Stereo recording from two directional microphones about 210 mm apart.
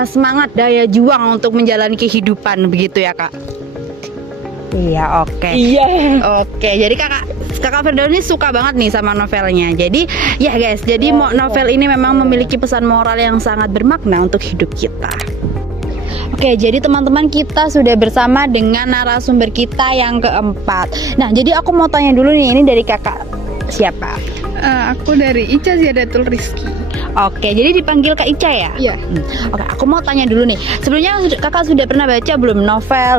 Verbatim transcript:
semangat daya juang untuk menjalani kehidupan begitu ya Kak? Iya, oke. Okay. Iya. Oke, okay, jadi kakak kakak Firdaus ini suka banget nih sama novelnya. Jadi ya guys, jadi oh, novel oh. ini memang memiliki pesan moral yang sangat bermakna untuk hidup kita. Oke, jadi teman-teman, kita sudah bersama dengan narasumber kita yang keempat. Nah, jadi aku mau tanya dulu nih, ini dari kakak siapa? Uh, aku dari Ica Ziyadatul Rizky. Oke, jadi dipanggil Kak Ica ya? Iya. Hmm. Oke, aku mau tanya dulu nih. Sebelumnya kakak sudah pernah baca belum novel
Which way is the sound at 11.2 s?
50° right (ahead or behind).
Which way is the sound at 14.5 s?
50° right (ahead or behind).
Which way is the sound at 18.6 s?
45° right (ahead or behind).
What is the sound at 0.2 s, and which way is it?
Speech, 45° right (ahead or behind).